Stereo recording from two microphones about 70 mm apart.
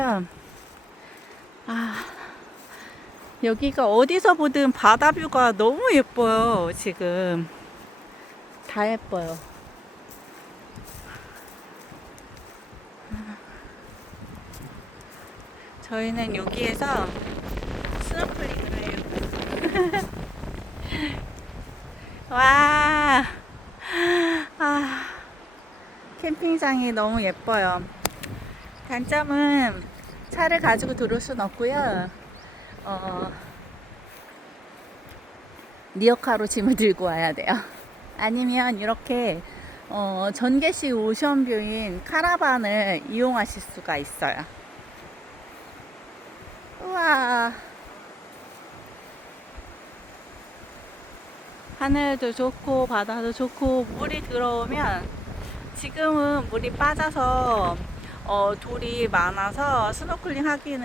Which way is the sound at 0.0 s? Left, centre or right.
Right.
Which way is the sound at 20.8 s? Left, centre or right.
Centre.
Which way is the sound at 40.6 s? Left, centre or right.
Right.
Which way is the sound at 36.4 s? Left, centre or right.
Right.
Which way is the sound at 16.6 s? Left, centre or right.
Centre.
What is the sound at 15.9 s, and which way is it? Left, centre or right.
Speech, centre.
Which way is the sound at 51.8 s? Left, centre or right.
Centre.